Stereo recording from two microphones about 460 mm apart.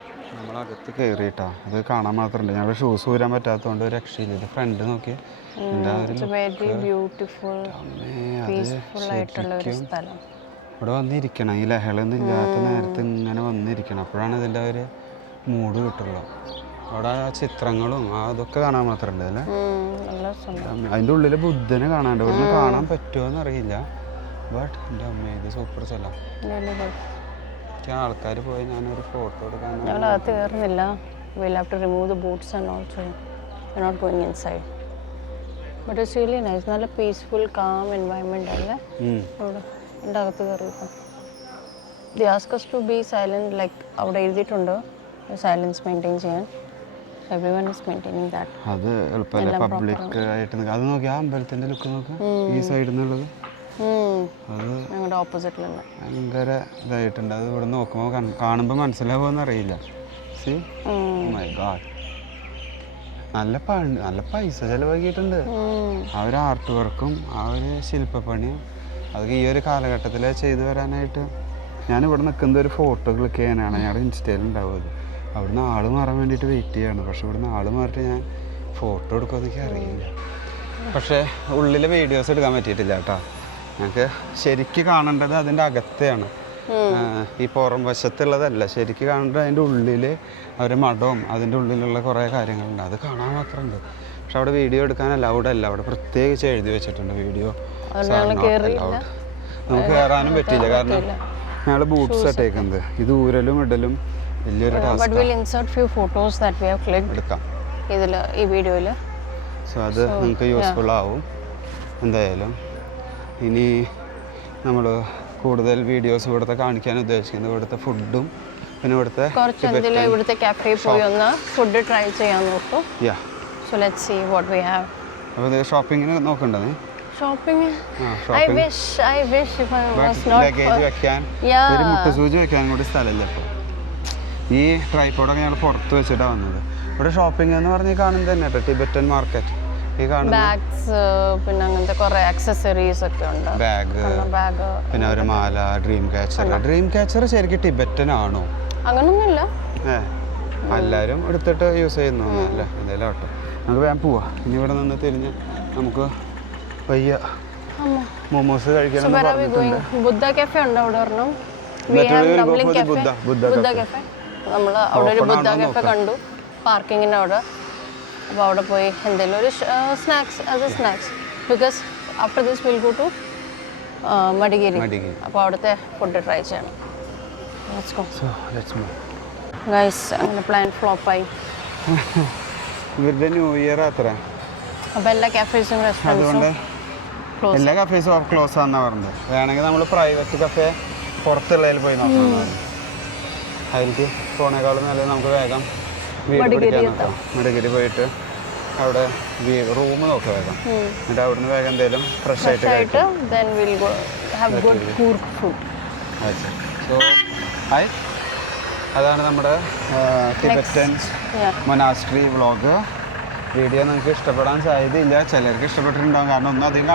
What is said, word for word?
നമ്മളകത്ത് കയറിയിട്ടാ അത് കാണാൻ മാത്രമുണ്ട്. ഞങ്ങൾ ഷൂസ് ഊരാൻ പറ്റാത്തതുകൊണ്ട് ഒരു രക്ഷയില്ല. ഇത് ഫ്രണ്ട് നോക്കി ഇവിടെ വന്നിരിക്കണം. ഈ ലഹളൊന്നും ഇല്ലാത്ത നേരത്ത് ഇങ്ങനെ വന്നിരിക്കണം. അപ്പോഴാണ് ഇതിൻ്റെ ഒരു മൂഡ് കിട്ടുള്ളൂ. അവിടെ ആ ചിത്രങ്ങളും അതൊക്കെ കാണാൻ മാത്രമുണ്ട് അല്ലേ. അതിൻ്റെ ഉള്ളിൽ ബുദ്ധനെ കാണാണ്ട്. ഇവിടുന്ന് കാണാൻ പറ്റുമോ എന്നറിയില്ല. ബട്ട് എൻ്റെ അമ്മ ഇത് സൂപ്പർ സ്ഥലം. ആൾക്കാർ പോയി ഞാനൊരു ഫോട്ടോ എടുക്കാൻ ഞങ്ങളകത്ത് കയറുന്നില്ല. we'll have to remove the boots and also we're not going inside. But it's really nice. നല്ല പീസ്ഫുൾ കാം എൻവയൺമെന്റ് അല്ലേ അവിടെ. എൻ്റെ അകത്ത് കയറിയപ്പോൾ they ask us to be silent, like അവിടെ എഴുതിയിട്ടുണ്ട് സൈലൻസ് മെയിൻറ്റെയിൻ ചെയ്യാൻ. everyone is maintaining that. അത് എളുപ്പമല്ല പബ്ലിക് ആയിട്ട്. അത് നോക്കി ആ അമ്പലത്തിൻ്റെ ലുക്ക് നോക്കാം ഈ സൈഡിൽ നിന്നുള്ളത്. അത് ഞങ്ങളുടെ ഓപ്പോസിറ്റിലുള്ള ഭയങ്കര ഇതായിട്ടുണ്ട്. അത് ഇവിടെ നോക്കുമ്പോൾ കാണുമ്പോൾ മനസ്സിലാവുമെന്ന് അറിയില്ല. സി മൈ ഗാഡ് നല്ല പണി, നല്ല പൈസ ചിലവാക്കിയിട്ടുണ്ട്. ആ ഒരു ആർട്ട് വർക്കും ആ ഒരു ശില്പപ്പണിയും അതൊക്കെ ഈ ഒരു കാലഘട്ടത്തിൽ ചെയ്തു വരാനായിട്ട്. ഞാനിവിടെ നിൽക്കുന്നത് ഒരു ഫോട്ടോ ക്ലിക്ക് ചെയ്യാനാണ്. ഞങ്ങളുടെ ഇൻസ്റ്റയിൽ ഉണ്ടാവും അത്. അവിടുന്ന് ആൾ മാറാൻ വേണ്ടിയിട്ട് വെയിറ്റ് ചെയ്യാണ്. പക്ഷെ ഇവിടുന്ന് ആൾ മാറിയിട്ട് ഞാൻ ഫോട്ടോ എടുക്കുമെന്നൊക്കെ അറിയില്ല. പക്ഷേ ഉള്ളിലെ വീഡിയോസ് എടുക്കാൻ പറ്റിയിട്ടില്ല കേട്ടോ. ഞങ്ങൾക്ക് ശരിക്കും കാണേണ്ടത് അതിൻ്റെ അകത്തെയാണ്, ഈ പുറം വശത്തുള്ളതല്ല. ശരിക്കും കാണേണ്ടത് അതിൻ്റെ ഉള്ളിൽ അവർ മഠവും അതിൻ്റെ ഉള്ളിലുള്ള കുറേ കാര്യങ്ങളുണ്ട്. അത് കാണാൻ മാത്രമുണ്ട്. പക്ഷെ അവിടെ വീഡിയോ എടുക്കാൻ അലൗഡ് അല്ല. അവിടെ പ്രത്യേകിച്ച് എഴുതി വെച്ചിട്ടുണ്ട് വീഡിയോ അലൗഡ്. നമുക്ക് കയറാനും പറ്റില്ല കാരണം ഞങ്ങൾ ബൂട്ട്സ് ഇട്ടേക്കുന്നത്. ഇത് ഊരലും ഇടലും വലിയൊരു ടാസ്ക്. എടുക്കാം ഈ വീഡിയോയിൽ. സോ അത് നിങ്ങൾക്ക് യൂസ്ഫുൾ ആവും എന്തായാലും. ഇനി നമ്മൾ കൂടുതൽ വീഡിയോസ് ഇവിടുത്തെ കാണിക്കാൻ ഉദ്ദേശിക്കുന്നത് ഇവിടുത്തെ ഫുഡും പിന്നെ ഇവിടുത്തെ കുറച്ചെങ്കിലും ഇവിടുത്തെ കഫേ പോയി ഒന്ന് ഫുഡ് ട്രൈ ചെയ്യാൻ നോക്കും. Yeah so let's see what we have. അപ്പോൾ ഷോപ്പിങ്ങിന് നോക്കണ്ടേ നീ? Shopping I wish I wish if I was not luggage വെക്കാൻ ഒരു മുട്ടസൂചി വെക്കാൻ കൂടി സ്ഥലമില്ല ഇപ്പോൾ. ഈ ട്രൈപോഡൊക്കെ ഞങ്ങൾ പുറത്ത് വെച്ചിട്ടാണ് വന്നത്. ഇവിടെ ഷോപ്പിംഗ് എന്ന് പറഞ്ഞ് കാണുന്നത് തന്നെ കേട്ടോ ടിബറ്റൻ മാർക്കറ്റ്. ബാഗ്സ് പിന്നെ അങ്ങനത്തെ കുറേ ആക്സസറീസ് ഒക്കെ ഉണ്ട്. ബാഗ് ബാഗ് പിന്നെ ഒരു മാല, ഡ്രീം ക്യാച്ചർ. ഡ്രീം ക്യാച്ചർ ശരിക്കും ടിബറ്റൻ ആണോ? അങ്ങനൊന്നുമില്ല. ഏഹ് എല്ലാവരും എടുത്തിട്ട് യൂസ് ചെയ്യുന്നു അല്ലേ? എന്തായാലും ആട്ടോ നമുക്ക് വേഗം പോവാം. ഇനി ഇവിടെ നിന്ന് തിരിഞ്ഞ് നമുക്ക് പയ്യ മോമോസ് കഴിക്കണം. ബുദ്ധ കഫേ ഉണ്ട് അവിടെ ഒരെണ്ണം. ബുദ്ധ കഫേ നമ്മൾ അവിടെ ഒരു ബുദ്ധ കഫേ കണ്ടു പാർക്കിങ്ങിൻ്റെ അവിടെ. അപ്പോൾ അവിടെ പോയി എന്തെങ്കിലും ഒരു snacks as A snacks because after this will go to Madikeri. അപ്പോൾ അവിടുത്തെ ഫുഡ് ട്രൈ ചെയ്യണം. Let's go. So let's move guys. അങ്ങനെ പ്ലാൻ ഫ്ലോപ്പായി. ഇവരുടെ ന്യൂ ഇയർ അത്ര. അപ്പോൾ എല്ലാ കഫേസും റെസ്റ്റോറൻറ്റ്സും എല്ലാ കഫേസും ക്ലോസ് ആണെന്നാണ് പറഞ്ഞത്. വേണമെങ്കിൽ നമ്മൾ പ്രൈവറ്റ് കഫേ പുറത്തുള്ളതിൽ പോയി നോക്കണം. അതിലേക്ക് പോണേക്കാളും നല്ലത് നമുക്ക് വേഗം മടികേരി പോയിട്ട് അവിടെ റൂം നോക്കാം വേഗം. എന്നിട്ട് അവിടുന്ന് വേഗം എന്തെങ്കിലും ഫ്രഷ് ആയിട്ട് സോ ഹായ്, അതാണ് നമ്മുടെ ടിബറ്റൻ മൊനാസ്ട്രി വ്ളോഗ് വീഡിയോ. നിങ്ങൾക്ക് ഇഷ്ടപ്പെടാൻ സാധ്യതയില്ല, ചിലർക്ക് ഇഷ്ടപ്പെട്ടിട്ടുണ്ടാകും കാരണം ഒന്നും അധികം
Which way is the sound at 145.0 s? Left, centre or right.
Right.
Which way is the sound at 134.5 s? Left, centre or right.
Right.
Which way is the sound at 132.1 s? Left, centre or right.
Right.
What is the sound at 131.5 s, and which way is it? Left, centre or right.
Speech, left.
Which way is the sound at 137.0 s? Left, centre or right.
Right.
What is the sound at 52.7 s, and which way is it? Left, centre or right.
Speech, right.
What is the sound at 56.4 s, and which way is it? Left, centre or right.
Speech, right.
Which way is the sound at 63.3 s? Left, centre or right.
Right.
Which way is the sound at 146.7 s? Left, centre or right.
Right.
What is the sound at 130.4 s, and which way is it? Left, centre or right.
Speech, right.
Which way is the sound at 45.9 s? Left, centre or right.
Left.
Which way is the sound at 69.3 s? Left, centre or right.
Right.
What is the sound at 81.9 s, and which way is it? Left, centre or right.
Speech, right.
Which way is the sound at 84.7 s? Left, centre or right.
Right.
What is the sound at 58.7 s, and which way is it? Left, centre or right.
A man's voice, right.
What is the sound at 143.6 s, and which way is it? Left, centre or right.
Speech, right.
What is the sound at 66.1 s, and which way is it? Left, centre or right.
Speech, right.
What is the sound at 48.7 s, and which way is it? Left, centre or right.
A man's voice, right.